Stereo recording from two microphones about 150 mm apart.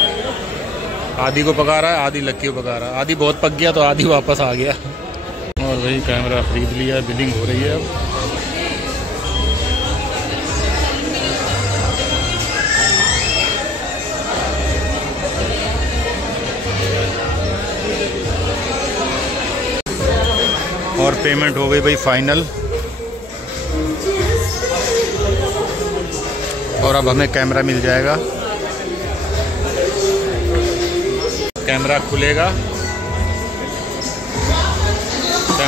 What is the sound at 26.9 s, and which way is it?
A man's voice, centre (ahead or behind).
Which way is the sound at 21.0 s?
15° right (ahead or behind).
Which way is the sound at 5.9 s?
Centre (ahead or behind).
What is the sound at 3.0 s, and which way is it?
Speech, 30° right (ahead or behind).